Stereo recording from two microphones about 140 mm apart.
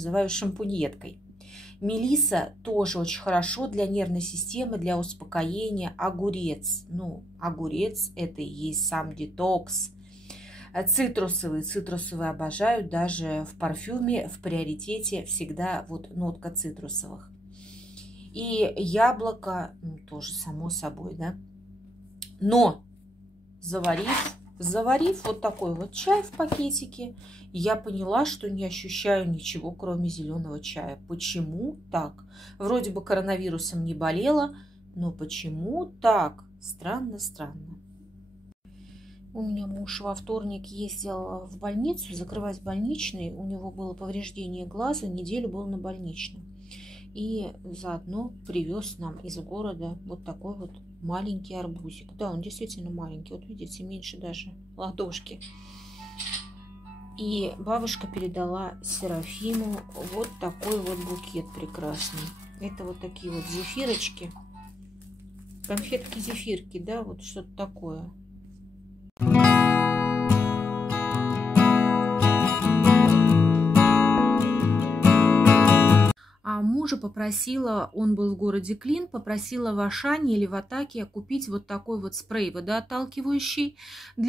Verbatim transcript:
называю шампуньеткой. Мелисса тоже очень хорошо для нервной системы, для успокоения. Огурец. Ну, огурец – это и есть сам детокс. Цитрусовый. Цитрусовые обожаю. Даже в парфюме в приоритете всегда вот нотка цитрусовых. И яблоко тоже, само собой, да. Но заварив, заварив вот такой вот чай в пакетике, я поняла, что не ощущаю ничего, кроме зеленого чая. Почему так? Вроде бы коронавирусом не болела, но почему так? Странно, странно. У меня муж во вторник ездил в больницу закрывать больничный. У него было повреждение глаза, неделю был на больничном. И заодно привез нам из города вот такой вот маленький арбузик. Да, он действительно маленький. Вот видите, меньше даже ладошки. И бабушка передала Серафиму вот такой вот букет прекрасный. Это вот такие вот зефирочки. Конфетки-зефирки, да, вот что-то такое. А мужа попросила, он был в городе Клин, попросила в Ашане или в Атаке купить вот такой вот спрей водоотталкивающий для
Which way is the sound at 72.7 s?
15° left (ahead or behind).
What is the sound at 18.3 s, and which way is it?
A woman's voice, 5° left (ahead or behind).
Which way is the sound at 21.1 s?
Centre (ahead or behind).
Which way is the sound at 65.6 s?
10° right (ahead or behind).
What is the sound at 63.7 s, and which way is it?
Speech, 5° right (ahead or behind).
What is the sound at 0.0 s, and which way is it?
A woman's voice, 5° left (ahead or behind).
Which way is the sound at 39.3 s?
Centre (ahead or behind).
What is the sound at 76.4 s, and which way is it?
Speech, centre (ahead or behind).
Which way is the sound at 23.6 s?
5° left (ahead or behind).